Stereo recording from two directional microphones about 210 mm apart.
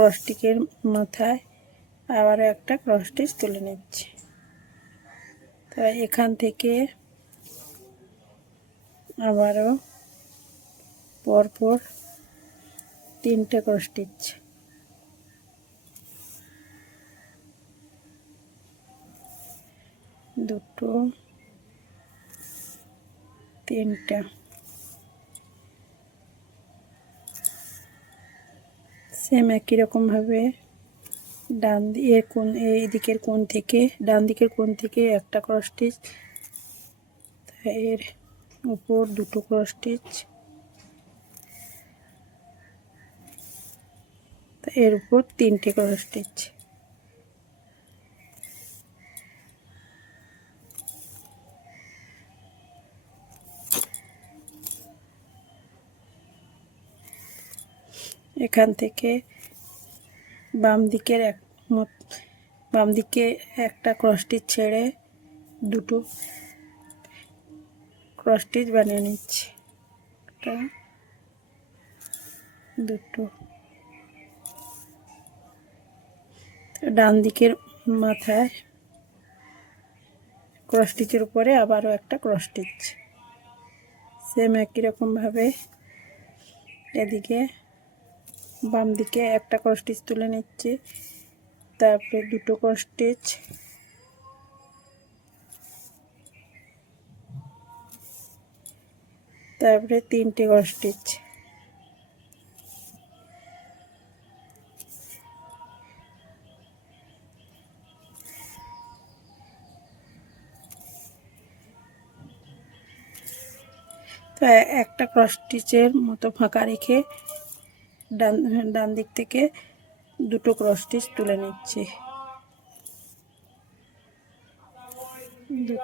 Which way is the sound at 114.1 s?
45° right (ahead or behind).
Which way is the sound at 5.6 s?
40° right (ahead or behind).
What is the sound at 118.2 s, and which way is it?
A woman's voice, 40° right (ahead or behind).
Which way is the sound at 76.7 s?
40° right (ahead or behind).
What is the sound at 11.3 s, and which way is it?
Speech, 45° right (ahead or behind).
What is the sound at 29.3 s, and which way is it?
Speech, 40° right (ahead or behind).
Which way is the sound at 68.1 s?
45° right (ahead or behind).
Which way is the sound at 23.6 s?
45° right (ahead or behind).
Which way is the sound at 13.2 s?
35° right (ahead or behind).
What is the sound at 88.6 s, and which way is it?
Speech, 40° right (ahead or behind).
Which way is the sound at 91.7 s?
40° right (ahead or behind).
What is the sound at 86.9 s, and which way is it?
Speech, 45° right (ahead or behind).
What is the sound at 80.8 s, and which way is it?
Speech, 40° right (ahead or behind).